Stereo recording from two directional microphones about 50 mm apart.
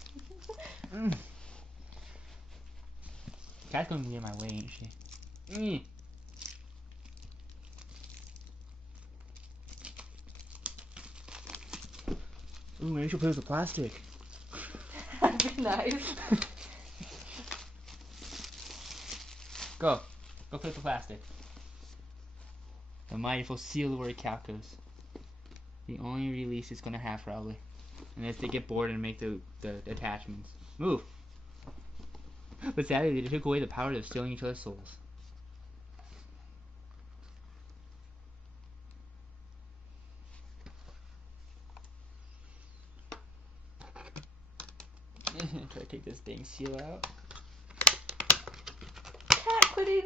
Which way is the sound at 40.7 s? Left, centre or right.
Centre.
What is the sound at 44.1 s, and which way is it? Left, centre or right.
Computer keyboard, centre.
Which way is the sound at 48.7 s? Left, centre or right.
Centre.